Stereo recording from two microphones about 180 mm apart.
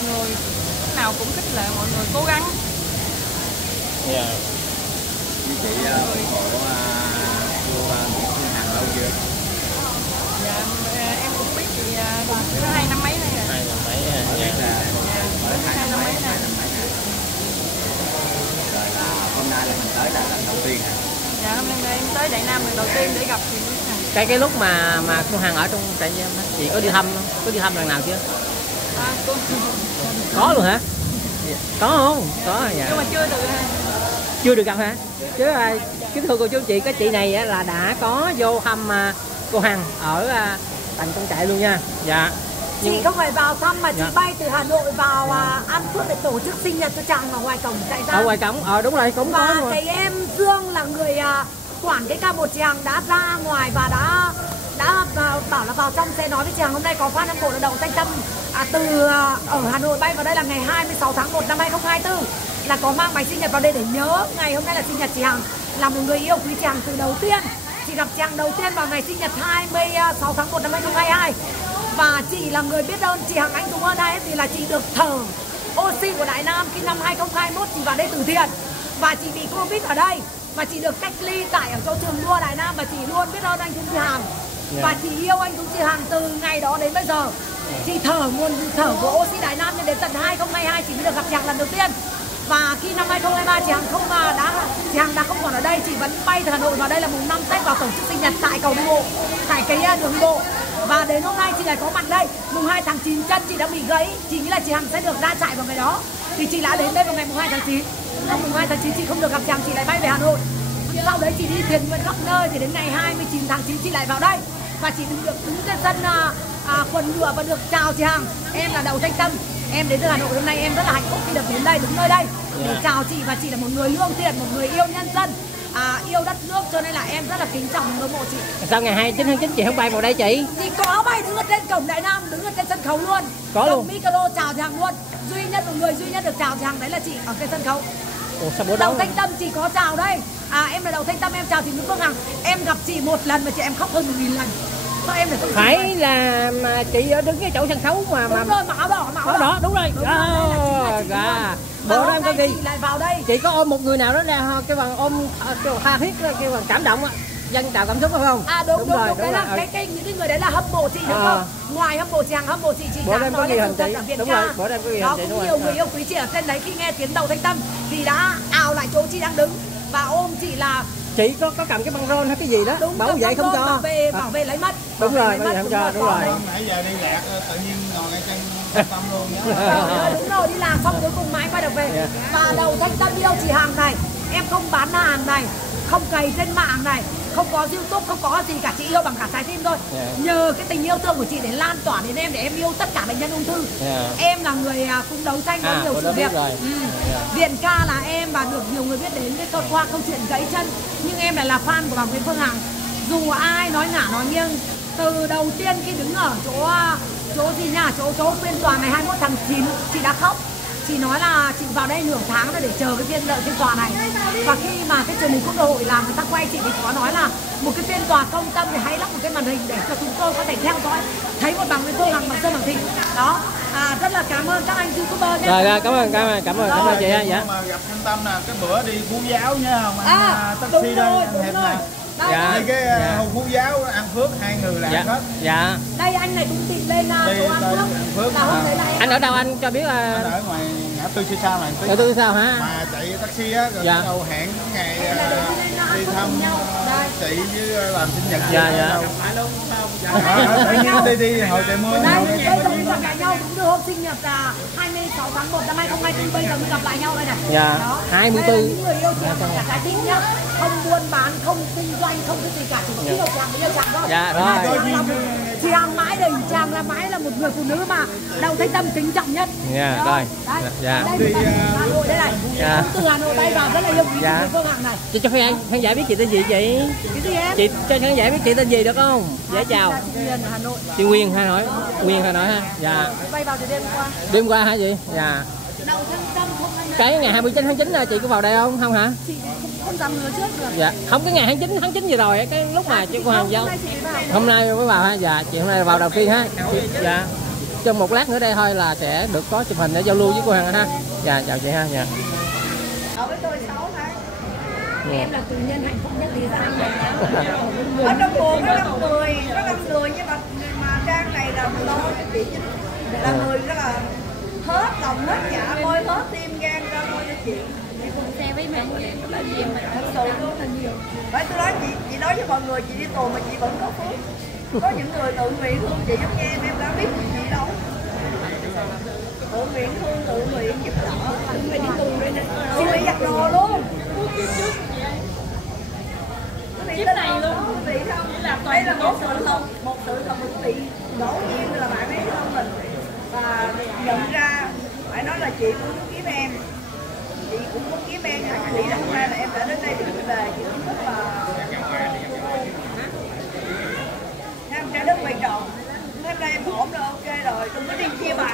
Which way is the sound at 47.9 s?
5° right (ahead or behind).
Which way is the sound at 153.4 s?
20° right (ahead or behind).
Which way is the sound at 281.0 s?
40° right (ahead or behind).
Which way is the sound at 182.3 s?
20° right (ahead or behind).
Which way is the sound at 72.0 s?
5° right (ahead or behind).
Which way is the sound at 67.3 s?
10° right (ahead or behind).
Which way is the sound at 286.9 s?
25° right (ahead or behind).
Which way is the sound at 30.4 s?
5° right (ahead or behind).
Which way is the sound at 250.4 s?
25° right (ahead or behind).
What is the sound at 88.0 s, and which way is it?
A woman's voice, 5° right (ahead or behind).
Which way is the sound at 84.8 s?
10° right (ahead or behind).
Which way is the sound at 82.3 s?
5° right (ahead or behind).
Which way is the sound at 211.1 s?
5° right (ahead or behind).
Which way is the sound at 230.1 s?
45° right (ahead or behind).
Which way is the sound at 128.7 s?
5° right (ahead or behind).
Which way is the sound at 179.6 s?
5° right (ahead or behind).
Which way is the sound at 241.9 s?
20° right (ahead or behind).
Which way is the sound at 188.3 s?
5° right (ahead or behind).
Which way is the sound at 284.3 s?
25° right (ahead or behind).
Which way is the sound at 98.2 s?
5° right (ahead or behind).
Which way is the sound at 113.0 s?
5° right (ahead or behind).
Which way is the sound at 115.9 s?
10° right (ahead or behind).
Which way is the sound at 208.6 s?
10° right (ahead or behind).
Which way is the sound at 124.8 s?
5° right (ahead or behind).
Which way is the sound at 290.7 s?
25° right (ahead or behind).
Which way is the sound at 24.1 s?
5° right (ahead or behind).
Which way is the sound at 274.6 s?
30° right (ahead or behind).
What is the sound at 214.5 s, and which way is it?
Speech, 15° right (ahead or behind).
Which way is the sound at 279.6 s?
35° right (ahead or behind).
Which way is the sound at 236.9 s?
15° right (ahead or behind).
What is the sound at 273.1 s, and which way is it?
Speech, 25° right (ahead or behind).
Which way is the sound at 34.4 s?
5° right (ahead or behind).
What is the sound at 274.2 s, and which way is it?
Speech, 15° right (ahead or behind).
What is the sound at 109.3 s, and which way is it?
Speech, 5° right (ahead or behind).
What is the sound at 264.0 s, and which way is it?
Speech, centre (ahead or behind).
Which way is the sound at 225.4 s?
Centre (ahead or behind).